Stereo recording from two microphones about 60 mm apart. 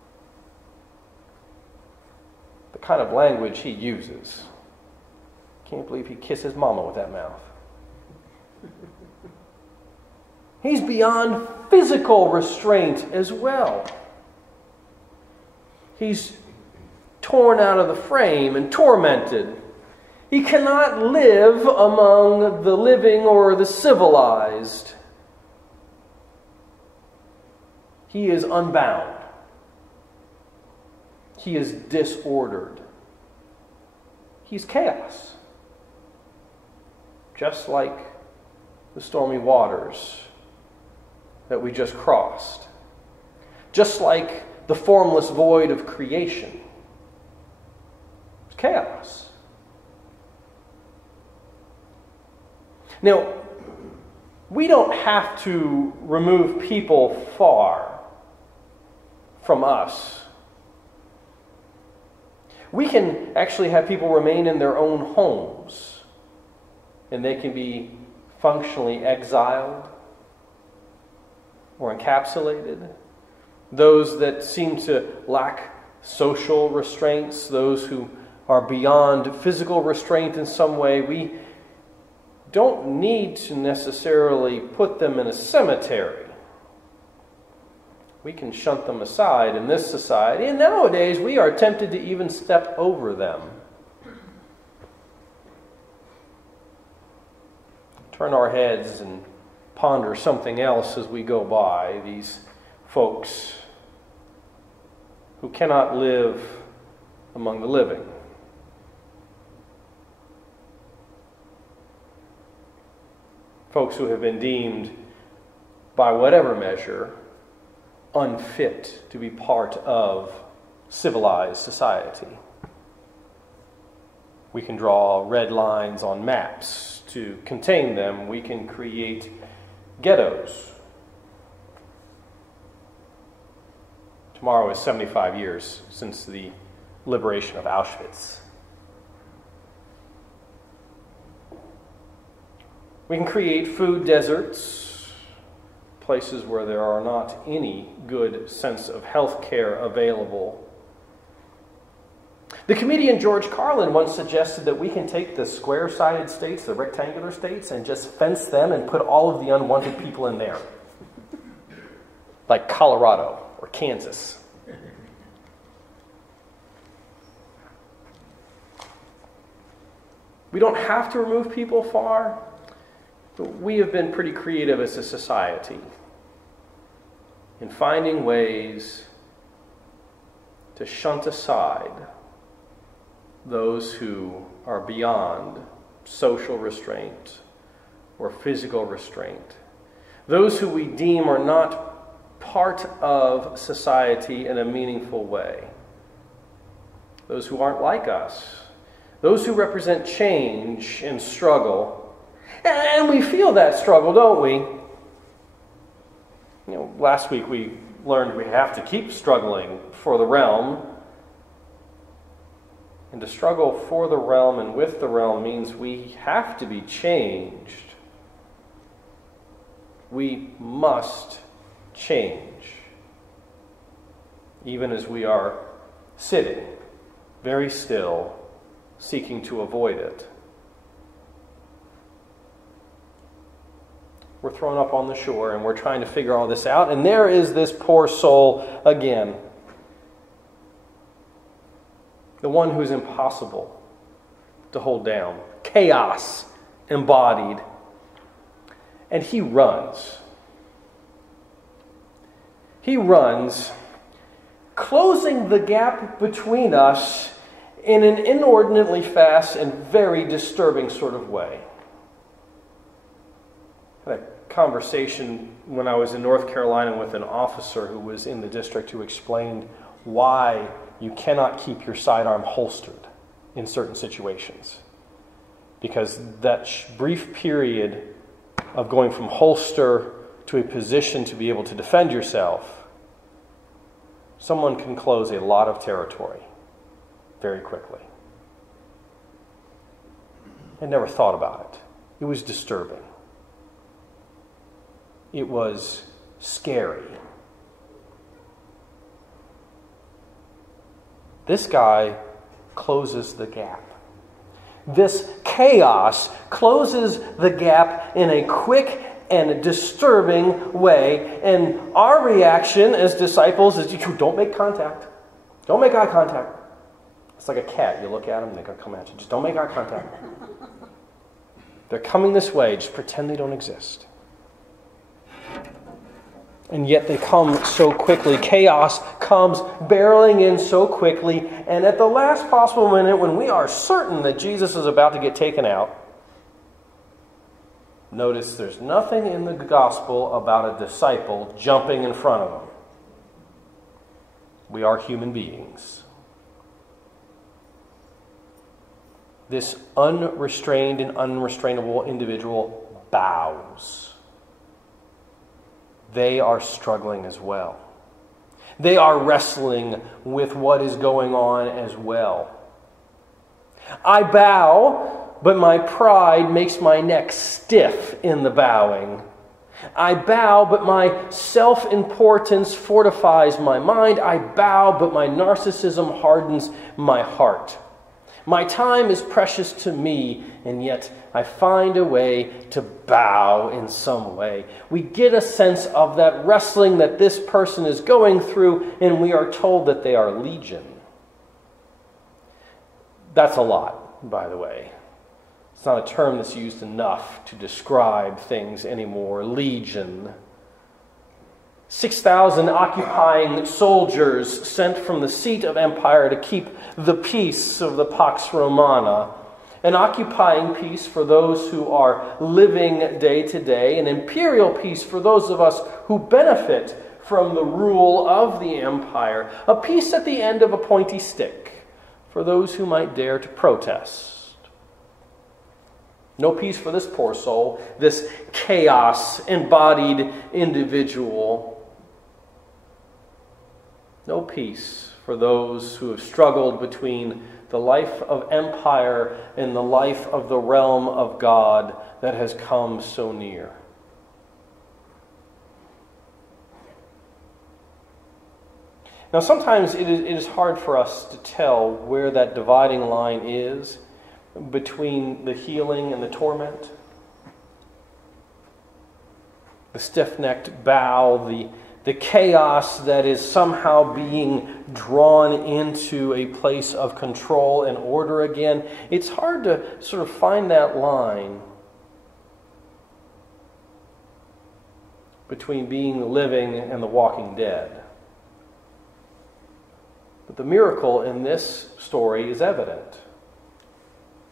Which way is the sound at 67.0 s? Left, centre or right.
Left.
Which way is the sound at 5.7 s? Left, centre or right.
Left.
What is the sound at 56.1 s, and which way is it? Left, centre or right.
Speech, left.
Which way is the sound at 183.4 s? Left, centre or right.
Left.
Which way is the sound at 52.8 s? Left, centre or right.
Left.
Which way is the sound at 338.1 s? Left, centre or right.
Left.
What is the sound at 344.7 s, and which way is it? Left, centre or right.
Speech, left.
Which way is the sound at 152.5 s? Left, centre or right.
Left.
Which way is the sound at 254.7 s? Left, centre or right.
Left.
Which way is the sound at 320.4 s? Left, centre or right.
Left.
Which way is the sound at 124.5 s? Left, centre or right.
Left.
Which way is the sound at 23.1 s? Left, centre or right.
Left.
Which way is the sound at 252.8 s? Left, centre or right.
Left.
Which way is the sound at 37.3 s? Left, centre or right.
Left.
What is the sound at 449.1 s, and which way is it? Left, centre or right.
Speech, left.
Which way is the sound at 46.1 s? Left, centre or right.
Left.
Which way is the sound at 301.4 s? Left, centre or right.
Left.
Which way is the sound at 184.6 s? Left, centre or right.
Left.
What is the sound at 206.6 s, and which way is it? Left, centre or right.
Speech, left.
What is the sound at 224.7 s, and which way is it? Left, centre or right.
Speech, left.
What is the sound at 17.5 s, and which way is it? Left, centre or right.
A woman's voice, left.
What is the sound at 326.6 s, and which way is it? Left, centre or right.
Speech, left.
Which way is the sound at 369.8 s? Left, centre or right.
Left.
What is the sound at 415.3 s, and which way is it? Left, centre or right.
A man's voice, left.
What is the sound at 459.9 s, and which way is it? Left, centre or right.
Speech, left.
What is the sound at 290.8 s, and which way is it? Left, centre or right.
Speech, left.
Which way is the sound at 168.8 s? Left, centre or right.
Centre.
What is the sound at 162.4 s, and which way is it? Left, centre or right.
Speech, left.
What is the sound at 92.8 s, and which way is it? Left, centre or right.
A man's voice, left.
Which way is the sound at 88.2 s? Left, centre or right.
Left.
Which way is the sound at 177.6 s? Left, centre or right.
Left.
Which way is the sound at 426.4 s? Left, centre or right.
Left.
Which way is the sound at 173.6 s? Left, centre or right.
Left.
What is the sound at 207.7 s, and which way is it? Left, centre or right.
Speech, left.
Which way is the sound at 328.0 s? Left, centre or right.
Centre.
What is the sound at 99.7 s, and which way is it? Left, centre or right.
Speech, left.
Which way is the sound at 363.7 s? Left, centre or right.
Left.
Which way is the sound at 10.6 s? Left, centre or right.
Left.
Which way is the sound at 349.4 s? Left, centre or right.
Left.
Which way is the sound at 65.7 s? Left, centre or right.
Left.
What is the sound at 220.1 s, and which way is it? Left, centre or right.
A man's voice, left.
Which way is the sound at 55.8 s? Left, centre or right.
Centre.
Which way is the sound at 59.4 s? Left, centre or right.
Left.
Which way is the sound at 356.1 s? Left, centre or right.
Left.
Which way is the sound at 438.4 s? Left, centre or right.
Left.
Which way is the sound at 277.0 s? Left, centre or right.
Left.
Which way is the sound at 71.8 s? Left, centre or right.
Left.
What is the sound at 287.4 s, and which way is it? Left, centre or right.
Speech, left.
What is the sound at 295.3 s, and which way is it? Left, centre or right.
A man's voice, left.